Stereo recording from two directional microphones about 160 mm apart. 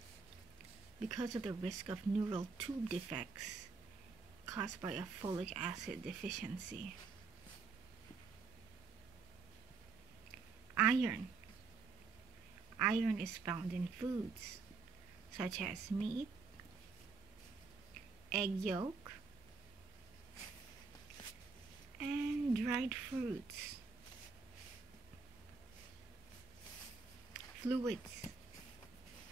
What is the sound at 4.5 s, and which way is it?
Speech, 10° right (ahead or behind).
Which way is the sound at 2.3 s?
35° right (ahead or behind).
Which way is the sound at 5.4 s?
45° right (ahead or behind).